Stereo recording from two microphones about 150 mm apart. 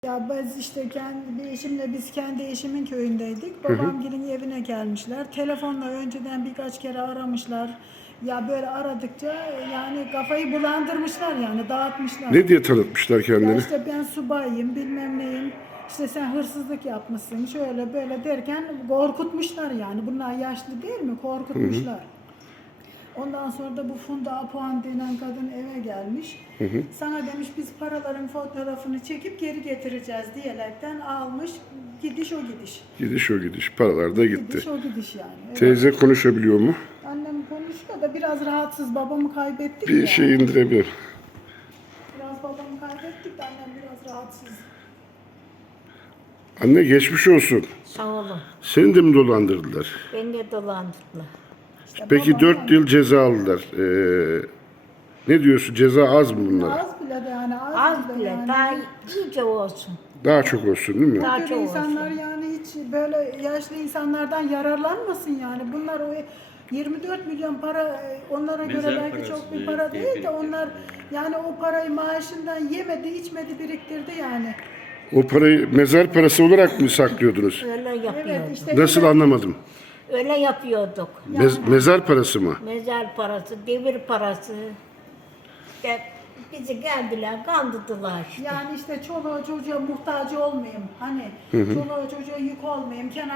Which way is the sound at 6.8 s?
10° right (ahead or behind).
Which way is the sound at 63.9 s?
15° right (ahead or behind).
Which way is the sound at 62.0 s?
30° left (ahead or behind).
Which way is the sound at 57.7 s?
20° right (ahead or behind).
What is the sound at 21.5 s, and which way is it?
Speech, 15° right (ahead or behind).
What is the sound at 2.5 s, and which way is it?
A woman's voice, 55° right (ahead or behind).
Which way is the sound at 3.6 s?
10° right (ahead or behind).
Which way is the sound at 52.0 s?
10° right (ahead or behind).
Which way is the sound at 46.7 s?
10° right (ahead or behind).